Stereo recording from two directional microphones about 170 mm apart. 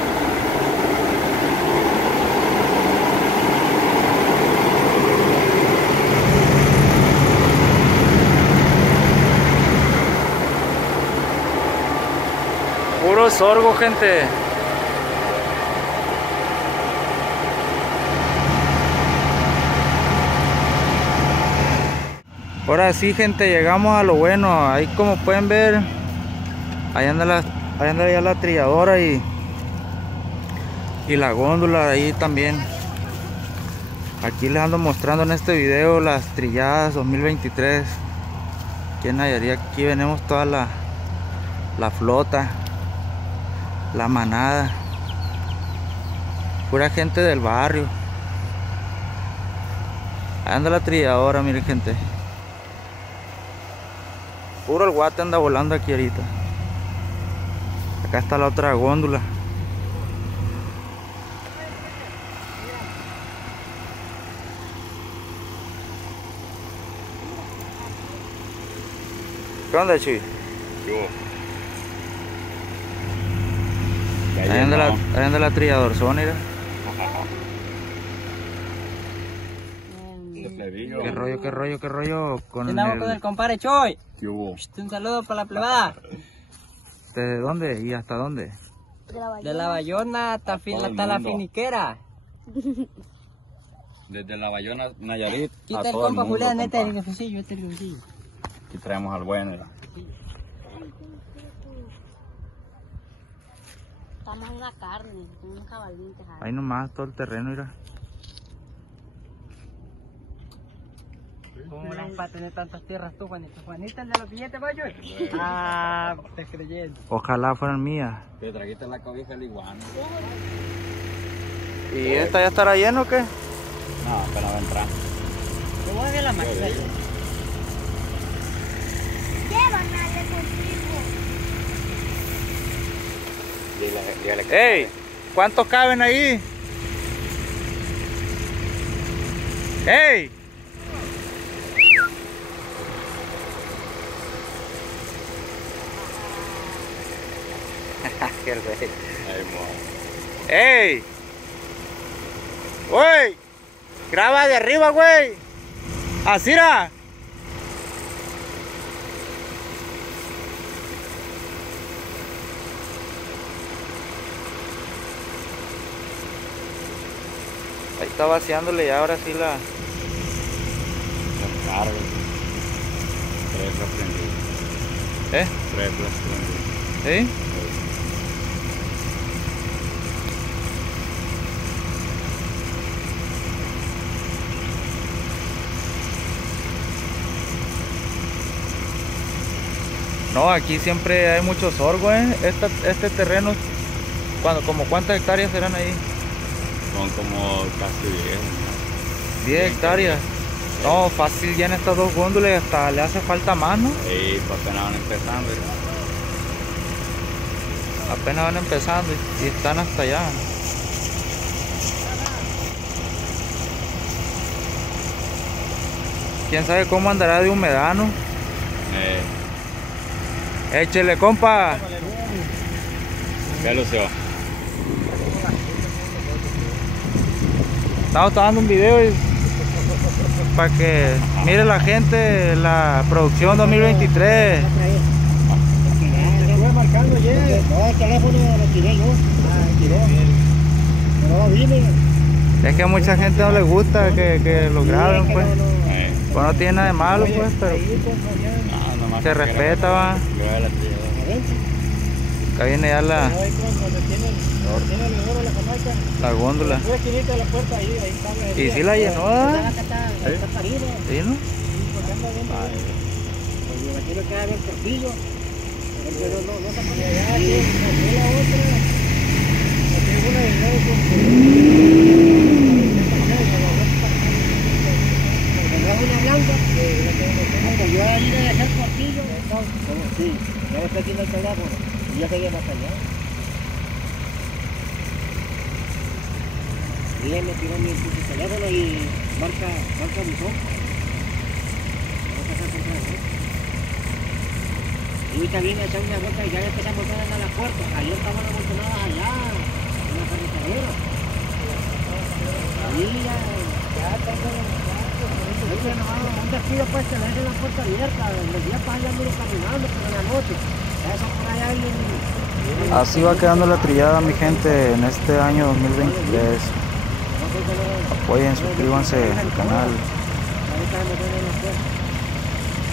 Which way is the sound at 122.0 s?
25° right (ahead or behind).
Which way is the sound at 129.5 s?
50° right (ahead or behind).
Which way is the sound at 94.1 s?
70° right (ahead or behind).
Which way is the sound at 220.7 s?
Centre (ahead or behind).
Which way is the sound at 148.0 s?
5° left (ahead or behind).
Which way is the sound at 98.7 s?
Centre (ahead or behind).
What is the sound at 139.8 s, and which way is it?
Speech, centre (ahead or behind).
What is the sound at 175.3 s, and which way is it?
Speech, 5° right (ahead or behind).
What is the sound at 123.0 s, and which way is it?
Speech, 10° right (ahead or behind).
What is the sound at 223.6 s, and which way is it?
Speech, 45° right (ahead or behind).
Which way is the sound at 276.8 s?
55° right (ahead or behind).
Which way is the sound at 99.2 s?
20° left (ahead or behind).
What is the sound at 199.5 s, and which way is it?
Speech, 5° right (ahead or behind).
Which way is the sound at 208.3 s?
Centre (ahead or behind).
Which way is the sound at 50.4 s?
5° right (ahead or behind).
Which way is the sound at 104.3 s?
35° left (ahead or behind).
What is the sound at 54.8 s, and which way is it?
Speech, 10° right (ahead or behind).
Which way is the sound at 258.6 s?
15° right (ahead or behind).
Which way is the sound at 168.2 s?
5° right (ahead or behind).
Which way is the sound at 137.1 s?
65° right (ahead or behind).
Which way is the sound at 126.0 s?
60° right (ahead or behind).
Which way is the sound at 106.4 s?
10° right (ahead or behind).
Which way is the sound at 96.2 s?
20° left (ahead or behind).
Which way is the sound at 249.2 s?
5° right (ahead or behind).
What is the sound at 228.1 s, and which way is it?
Speech, centre (ahead or behind).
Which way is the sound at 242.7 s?
5° right (ahead or behind).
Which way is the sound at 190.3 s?
5° right (ahead or behind).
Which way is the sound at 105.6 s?
25° left (ahead or behind).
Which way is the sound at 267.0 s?
60° right (ahead or behind).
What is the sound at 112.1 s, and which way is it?
A man's voice, 15° right (ahead or behind).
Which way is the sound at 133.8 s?
35° right (ahead or behind).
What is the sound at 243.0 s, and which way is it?
Speech, 20° right (ahead or behind).